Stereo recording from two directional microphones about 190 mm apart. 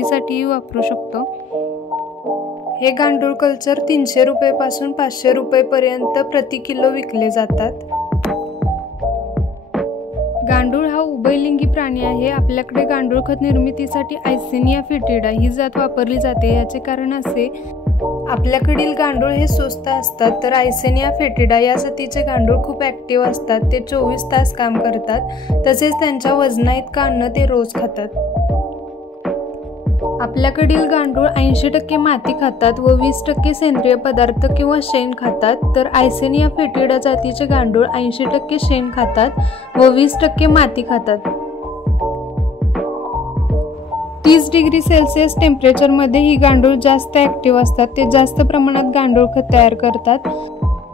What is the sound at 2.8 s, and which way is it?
A woman's voice, 20° left (ahead or behind).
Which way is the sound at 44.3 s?
25° left (ahead or behind).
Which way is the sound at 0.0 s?
50° left (ahead or behind).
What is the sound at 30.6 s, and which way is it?
A woman's voice, 35° left (ahead or behind).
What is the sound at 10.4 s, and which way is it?
Music, 50° left (ahead or behind).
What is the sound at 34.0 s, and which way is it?
Speech, 30° left (ahead or behind).